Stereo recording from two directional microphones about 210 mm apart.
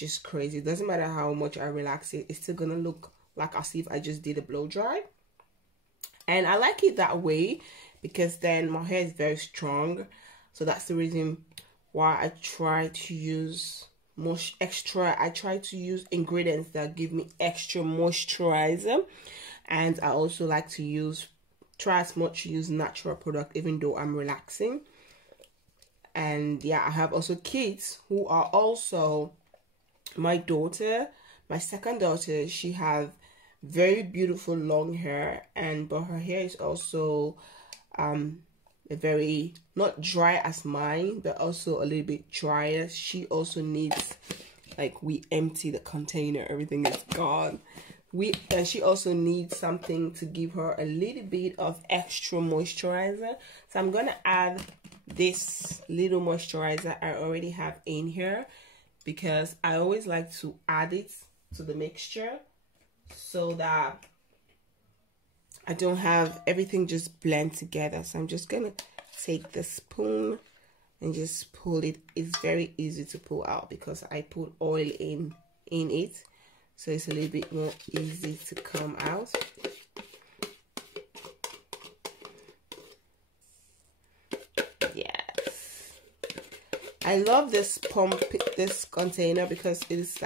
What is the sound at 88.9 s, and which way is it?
Speech, 45° right (ahead or behind).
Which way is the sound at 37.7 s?
45° right (ahead or behind).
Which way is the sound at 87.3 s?
40° right (ahead or behind).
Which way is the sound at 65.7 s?
45° right (ahead or behind).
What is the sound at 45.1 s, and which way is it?
Speech, 35° right (ahead or behind).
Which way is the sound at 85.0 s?
40° right (ahead or behind).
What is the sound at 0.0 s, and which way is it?
Speech, 45° right (ahead or behind).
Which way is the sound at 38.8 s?
45° right (ahead or behind).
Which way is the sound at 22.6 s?
45° right (ahead or behind).